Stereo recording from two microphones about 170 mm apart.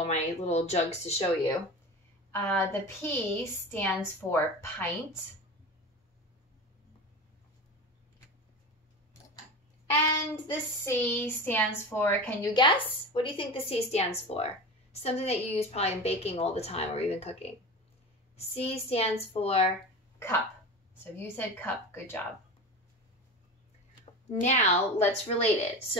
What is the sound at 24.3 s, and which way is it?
A woman's voice, 45° left (ahead or behind).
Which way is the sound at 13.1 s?
30° left (ahead or behind).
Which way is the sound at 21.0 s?
10° left (ahead or behind).